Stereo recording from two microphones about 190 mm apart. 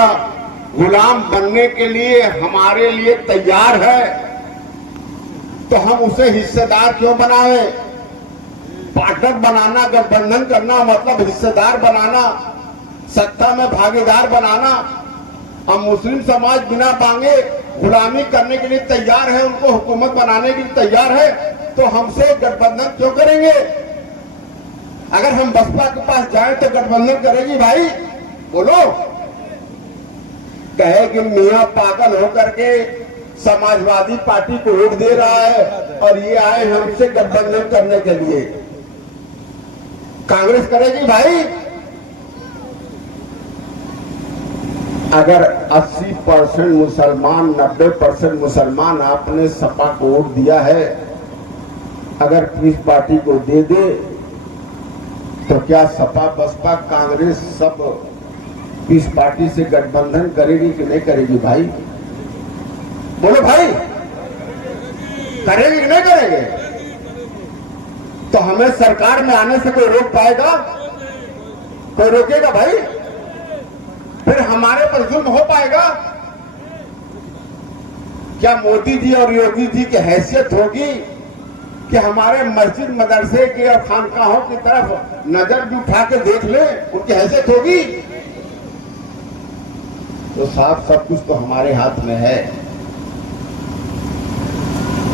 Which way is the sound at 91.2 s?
50° left (ahead or behind).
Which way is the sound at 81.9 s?
50° left (ahead or behind).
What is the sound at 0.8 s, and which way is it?
A man's voice, 65° left (ahead or behind).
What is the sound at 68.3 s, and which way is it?
A man's voice, 50° left (ahead or behind).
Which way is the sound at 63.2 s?
55° left (ahead or behind).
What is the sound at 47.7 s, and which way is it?
A man's voice, 50° left (ahead or behind).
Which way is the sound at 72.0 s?
50° left (ahead or behind).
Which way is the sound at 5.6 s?
50° left (ahead or behind).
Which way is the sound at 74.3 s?
50° left (ahead or behind).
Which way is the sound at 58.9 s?
55° left (ahead or behind).